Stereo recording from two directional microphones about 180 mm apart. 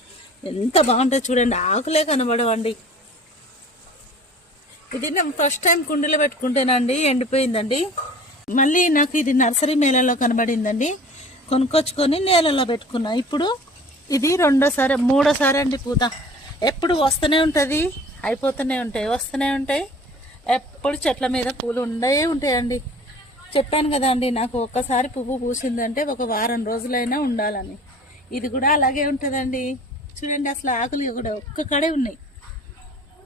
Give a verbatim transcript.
ఎంత బాగుంటుంది చూడండి, ఆకులే కనబడవండి. ఇది నేను ఫస్ట్ టైం కుండీలో పెట్టుకుంటేనండి ఎండిపోయిందండి. మళ్ళీ నాకు ఇది నర్సరీ మేళలో కనబడిందండి, కొనుక్కొచ్చుకొని నేలలో పెట్టుకున్నా. ఇప్పుడు ఇది రెండోసారి మూడోసారి అండి పూత. ఎప్పుడు వస్తూనే ఉంటుంది, అయిపోతూనే ఉంటాయి, వస్తూనే ఉంటాయి. ఎప్పుడు చెట్ల మీద పూలు ఉండే ఉంటాయండి. చెప్పాను కదా అండి, నాకు ఒక్కసారి పువ్వు పూసిందంటే ఒక వారం రోజులైనా ఉండాలని. ఇది కూడా అలాగే ఉంటుందండి. చూడండి, అసలు ఆకులు కూడా ఒక్క కడే ఉన్నాయి.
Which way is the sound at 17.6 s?
10° left (ahead or behind).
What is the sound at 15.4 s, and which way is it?
Speech, 15° left (ahead or behind).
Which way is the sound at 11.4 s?
35° left (ahead or behind).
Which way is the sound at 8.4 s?
45° left (ahead or behind).